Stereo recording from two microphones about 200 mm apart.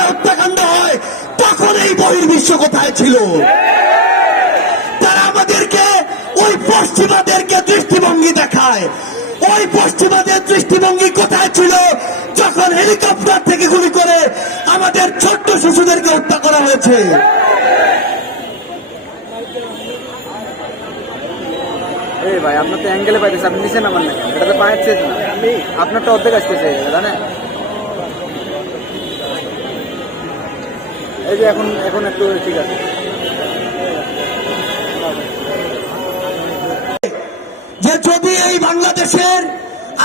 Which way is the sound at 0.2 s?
35° left (ahead or behind).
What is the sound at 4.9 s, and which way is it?
Speech, 35° left (ahead or behind).